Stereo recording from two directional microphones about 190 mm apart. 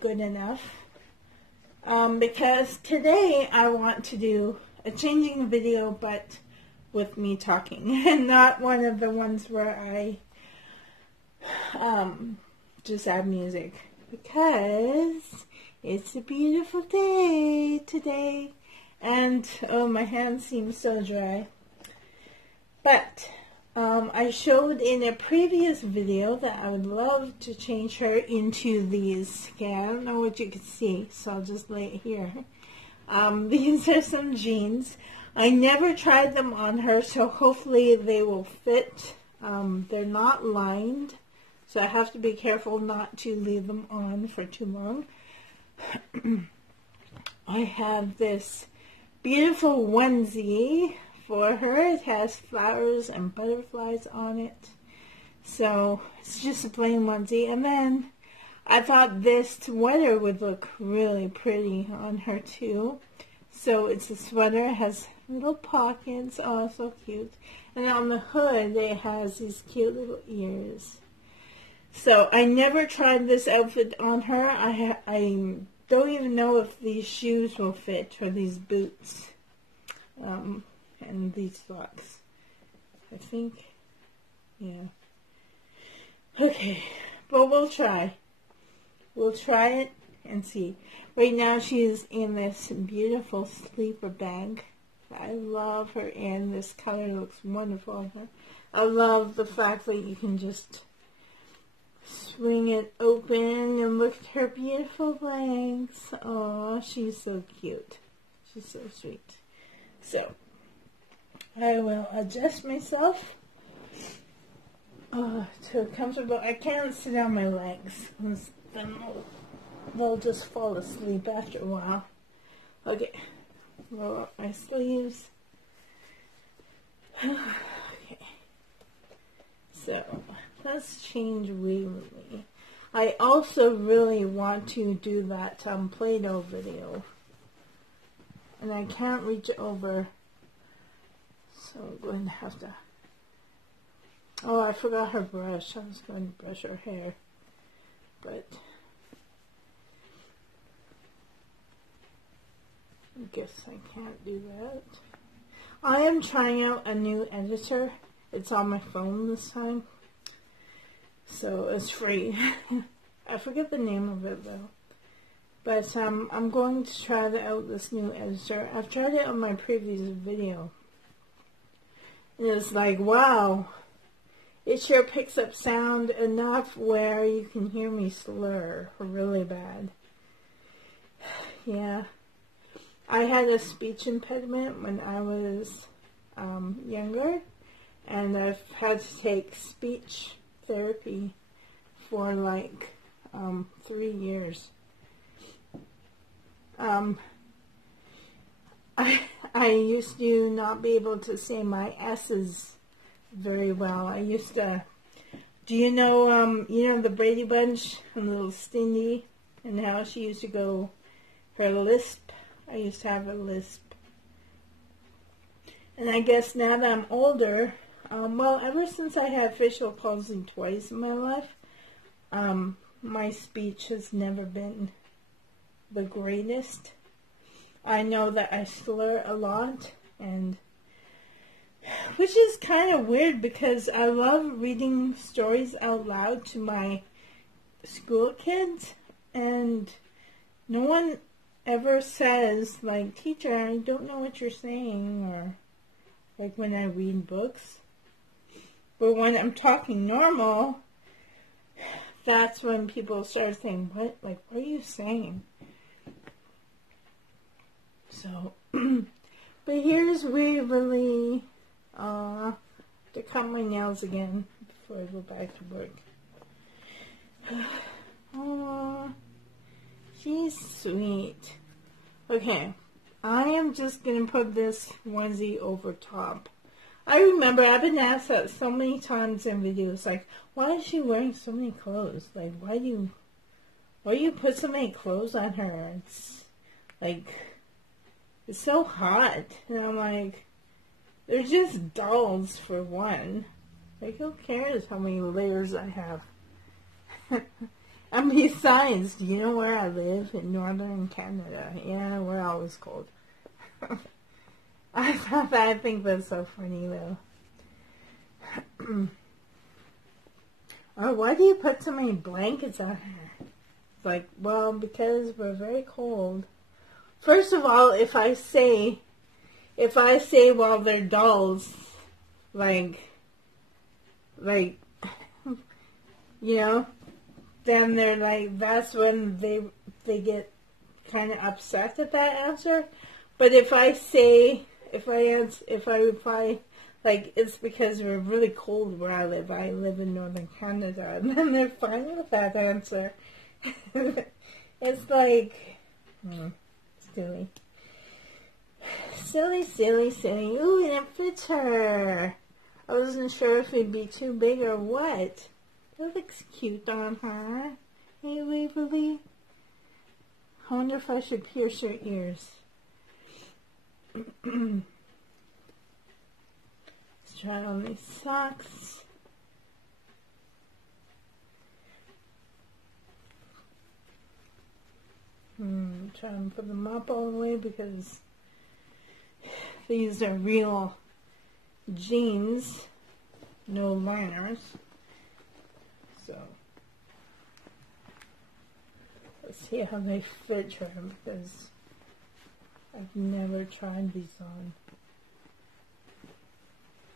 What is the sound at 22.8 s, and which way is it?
A woman's voice, 35° left (ahead or behind).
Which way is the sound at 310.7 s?
25° left (ahead or behind).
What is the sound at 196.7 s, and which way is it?
A woman's voice, 25° left (ahead or behind).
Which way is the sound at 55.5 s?
35° left (ahead or behind).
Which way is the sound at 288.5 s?
35° left (ahead or behind).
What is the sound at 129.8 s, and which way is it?
Speech, 30° left (ahead or behind).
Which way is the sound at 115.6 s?
25° left (ahead or behind).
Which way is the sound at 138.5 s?
25° left (ahead or behind).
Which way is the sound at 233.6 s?
35° left (ahead or behind).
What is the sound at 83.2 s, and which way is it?
Speech, 30° left (ahead or behind).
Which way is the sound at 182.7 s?
30° left (ahead or behind).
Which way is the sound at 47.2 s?
35° left (ahead or behind).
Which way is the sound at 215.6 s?
35° left (ahead or behind).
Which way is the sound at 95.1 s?
30° left (ahead or behind).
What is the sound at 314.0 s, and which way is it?
Speech, 30° left (ahead or behind).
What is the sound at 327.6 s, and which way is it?
A woman's voice, 30° left (ahead or behind).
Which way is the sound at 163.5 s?
30° left (ahead or behind).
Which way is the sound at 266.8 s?
30° left (ahead or behind).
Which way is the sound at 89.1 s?
35° left (ahead or behind).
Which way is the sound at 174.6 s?
25° left (ahead or behind).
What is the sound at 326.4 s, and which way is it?
Speech, 25° left (ahead or behind).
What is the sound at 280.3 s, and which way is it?
Speech, 30° left (ahead or behind).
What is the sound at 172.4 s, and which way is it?
Speech, 25° left (ahead or behind).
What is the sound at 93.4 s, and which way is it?
Speech, 35° left (ahead or behind).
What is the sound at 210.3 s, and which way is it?
A woman's voice, 30° left (ahead or behind).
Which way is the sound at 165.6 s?
25° left (ahead or behind).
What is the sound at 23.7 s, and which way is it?
A woman's voice, 30° left (ahead or behind).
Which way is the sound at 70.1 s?
30° left (ahead or behind).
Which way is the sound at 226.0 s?
35° left (ahead or behind).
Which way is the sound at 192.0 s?
30° left (ahead or behind).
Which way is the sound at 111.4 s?
30° left (ahead or behind).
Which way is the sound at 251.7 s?
35° left (ahead or behind).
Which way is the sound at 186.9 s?
30° left (ahead or behind).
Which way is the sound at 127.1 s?
30° left (ahead or behind).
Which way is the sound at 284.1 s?
30° left (ahead or behind).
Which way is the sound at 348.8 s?
30° left (ahead or behind).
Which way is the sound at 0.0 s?
35° left (ahead or behind).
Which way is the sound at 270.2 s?
30° left (ahead or behind).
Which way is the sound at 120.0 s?
25° left (ahead or behind).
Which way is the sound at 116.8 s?
30° left (ahead or behind).